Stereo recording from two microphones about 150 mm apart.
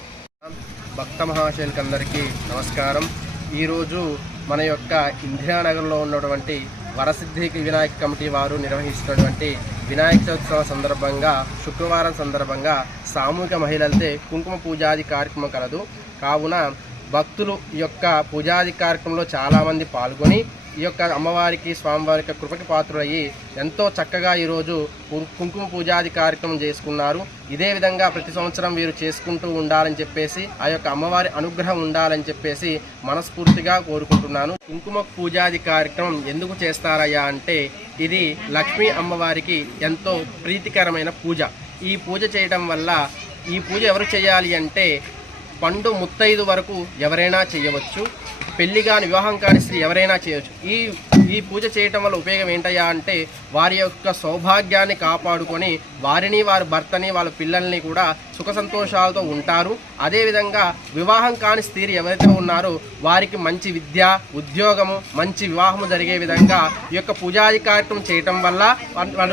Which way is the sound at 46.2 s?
20° right (ahead or behind).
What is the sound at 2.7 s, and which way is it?
Speech, 15° right (ahead or behind).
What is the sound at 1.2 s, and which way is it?
Speech, 10° right (ahead or behind).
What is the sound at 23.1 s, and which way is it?
A man's voice, 20° right (ahead or behind).